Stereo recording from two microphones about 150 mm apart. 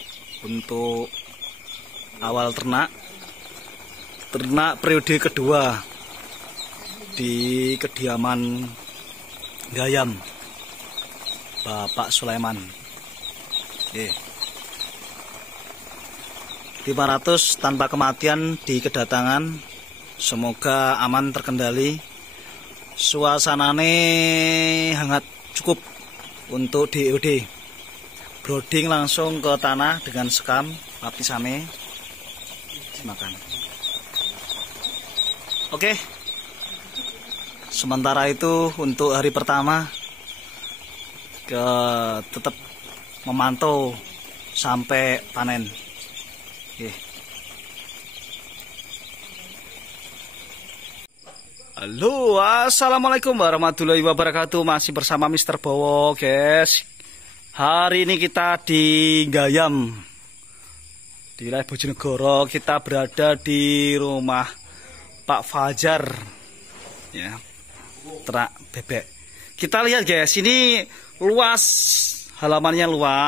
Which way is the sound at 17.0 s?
10° right (ahead or behind).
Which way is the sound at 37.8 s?
Centre (ahead or behind).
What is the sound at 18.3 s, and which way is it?
Speech, 5° right (ahead or behind).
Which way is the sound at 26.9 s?
Centre (ahead or behind).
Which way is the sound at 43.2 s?
10° left (ahead or behind).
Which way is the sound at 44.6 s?
25° left (ahead or behind).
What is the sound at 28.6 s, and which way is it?
Speech, centre (ahead or behind).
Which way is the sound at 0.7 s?
15° left (ahead or behind).